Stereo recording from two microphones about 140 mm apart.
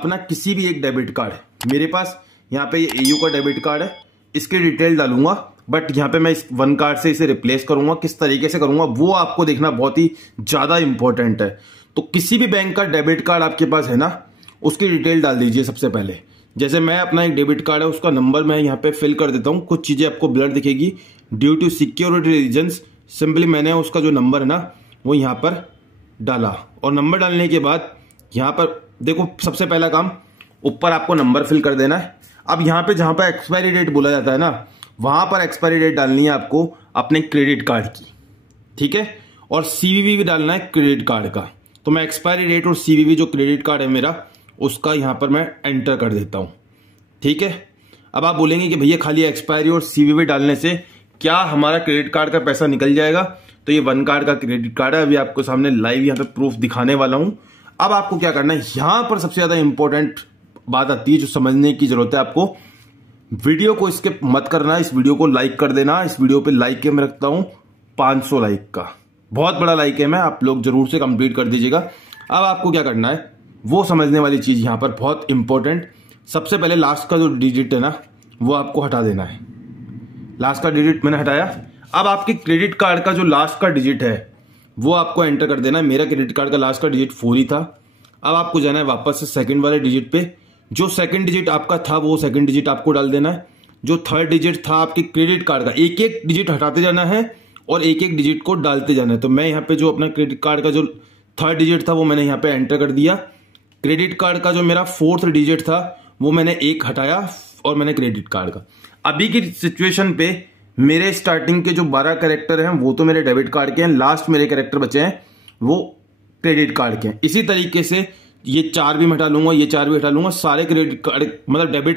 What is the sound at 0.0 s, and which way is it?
Speech, 30° right (ahead or behind).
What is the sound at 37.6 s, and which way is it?
Speech, 15° right (ahead or behind).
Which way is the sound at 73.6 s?
20° right (ahead or behind).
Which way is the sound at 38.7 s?
35° right (ahead or behind).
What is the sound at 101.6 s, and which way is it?
A man's voice, 45° right (ahead or behind).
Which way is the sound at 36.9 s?
5° right (ahead or behind).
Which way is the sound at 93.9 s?
55° right (ahead or behind).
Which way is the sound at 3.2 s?
25° right (ahead or behind).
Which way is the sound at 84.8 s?
35° right (ahead or behind).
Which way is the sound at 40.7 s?
40° right (ahead or behind).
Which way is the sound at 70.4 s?
35° right (ahead or behind).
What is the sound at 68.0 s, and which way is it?
A man's voice, 15° right (ahead or behind).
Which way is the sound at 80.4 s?
30° right (ahead or behind).